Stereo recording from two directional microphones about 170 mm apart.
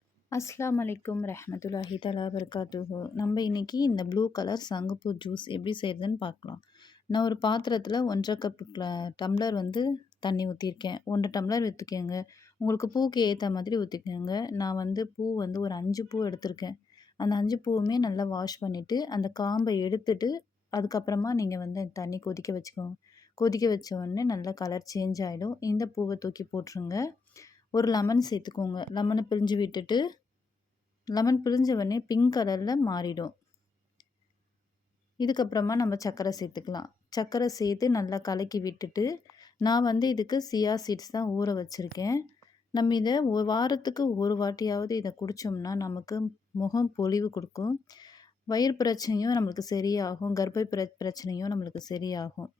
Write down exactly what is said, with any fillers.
அஸ்ஸலாமு அலைக்கும் ரஹ்மத்துல்லாஹி தஆலா வபரகாத்துஹு. நம்ம இன்றைக்கி இந்த ப்ளூ கலர் சங்குப்பூ ஜூஸ் எப்படி செய்கிறதுன்னு பார்க்கலாம். நான் ஒரு பாத்திரத்தில் ஒன்றரை கப்பு டம்ளர் வந்து தண்ணி ஊற்றிருக்கேன். ஒன்றரை டம்ளர் ஊற்றிக்கோங்க. உங்களுக்கு பூக்கு ஏற்ற மாதிரி ஊற்றிக்கோங்க. நான் வந்து பூ வந்து ஒரு அஞ்சு பூ எடுத்திருக்கேன். அந்த அஞ்சு பூவுமே நல்லா வாஷ் பண்ணிவிட்டு அந்த காம்பை எடுத்துட்டு அதுக்கப்புறமா நீங்கள் வந்து தண்ணி கொதிக்க வச்சுக்கோங்க. கொதிக்க வச்ச உடனே நல்லா கலர் சேஞ்ச் ஆகிடும். இந்த பூவை தூக்கி போட்டுருங்க. ஒரு லெமன் சேர்த்துக்கோங்க. லெமனை பிழிஞ்சு விட்டுட்டு லெமன் பிழிஞ்ச உடனே பிங்க் கலரில் மாறிடும். இதுக்கப்புறமா நம்ம சர்க்கரை சேர்த்துக்கலாம். சர்க்கரை சேர்த்து நல்லா கலக்கி விட்டுட்டு நான் வந்து இதுக்கு சியா சீட்ஸ் தான் ஊற வச்சுருக்கேன். நம்ம இதை ஒரு வாரத்துக்கு ஒரு வாட்டியாவது இதை குடித்தோம்னா நமக்கு முகம் பொலிவு கொடுக்கும். வயிறு பிரச்சனையும் நம்மளுக்கு சரியாகும். கர்ப்பை பிர பிரச்சனையும் நம்மளுக்கு சரியாகும்.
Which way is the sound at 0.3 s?
15° left (ahead or behind).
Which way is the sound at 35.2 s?
25° left (ahead or behind).